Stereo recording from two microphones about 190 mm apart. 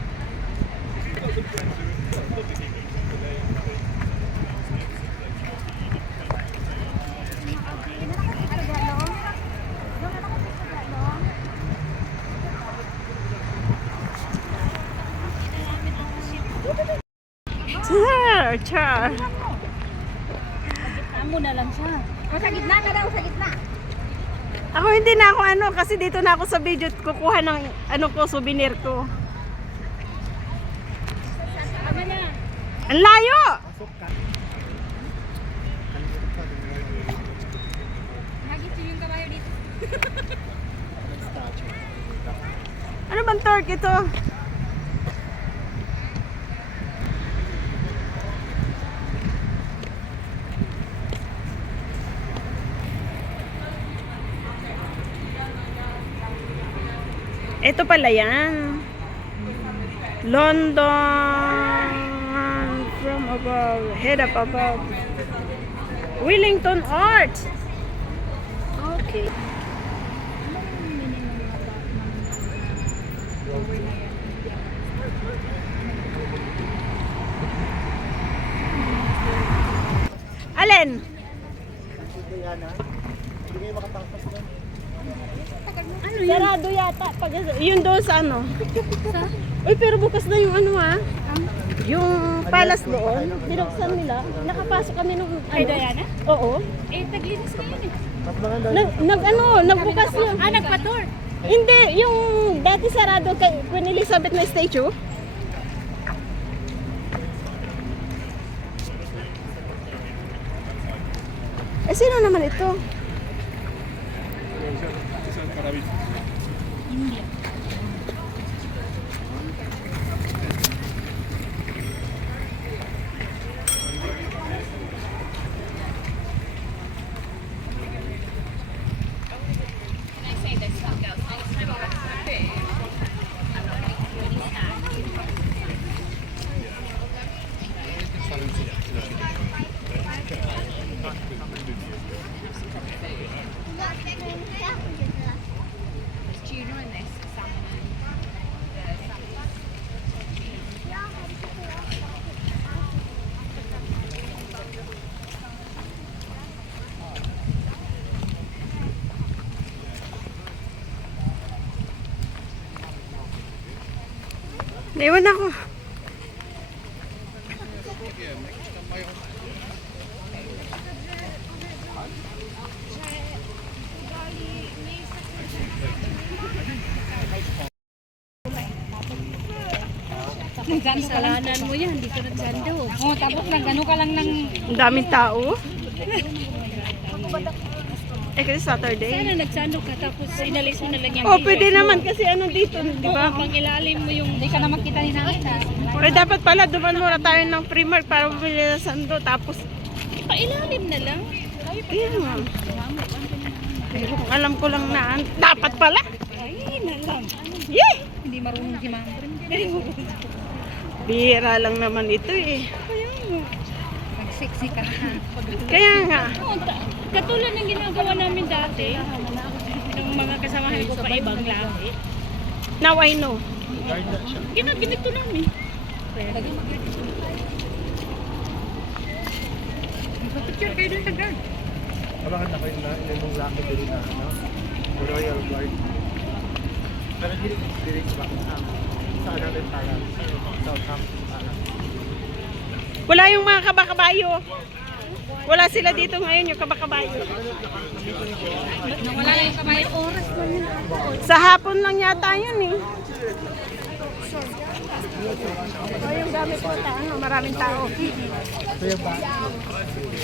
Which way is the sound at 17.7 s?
Centre (ahead or behind).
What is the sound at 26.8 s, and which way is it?
Speech, 5° left (ahead or behind).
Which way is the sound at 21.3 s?
35° left (ahead or behind).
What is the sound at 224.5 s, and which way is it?
Speech, 65° right (ahead or behind).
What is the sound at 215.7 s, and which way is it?
Speech, 25° right (ahead or behind).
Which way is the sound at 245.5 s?
25° right (ahead or behind).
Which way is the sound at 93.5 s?
25° right (ahead or behind).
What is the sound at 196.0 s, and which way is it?
Speech, 30° right (ahead or behind).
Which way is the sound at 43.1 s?
Centre (ahead or behind).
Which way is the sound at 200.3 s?
60° right (ahead or behind).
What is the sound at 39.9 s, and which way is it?
Speech, 55° right (ahead or behind).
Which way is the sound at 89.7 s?
30° right (ahead or behind).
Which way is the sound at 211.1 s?
30° right (ahead or behind).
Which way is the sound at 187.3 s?
5° right (ahead or behind).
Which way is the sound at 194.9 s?
45° left (ahead or behind).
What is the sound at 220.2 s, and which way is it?
Speech, 60° right (ahead or behind).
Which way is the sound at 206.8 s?
40° right (ahead or behind).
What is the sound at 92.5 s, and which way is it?
Speech, 5° right (ahead or behind).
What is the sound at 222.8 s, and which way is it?
Speech, 30° right (ahead or behind).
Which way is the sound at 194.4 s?
25° left (ahead or behind).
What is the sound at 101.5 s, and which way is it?
Speech, 25° right (ahead or behind).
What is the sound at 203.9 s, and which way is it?
Speech, 25° right (ahead or behind).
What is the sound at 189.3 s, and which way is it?
Speech, 55° right (ahead or behind).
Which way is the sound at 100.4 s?
55° right (ahead or behind).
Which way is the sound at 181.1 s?
55° right (ahead or behind).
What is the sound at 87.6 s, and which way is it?
Speech, 30° right (ahead or behind).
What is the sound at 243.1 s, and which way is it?
Speech, 20° right (ahead or behind).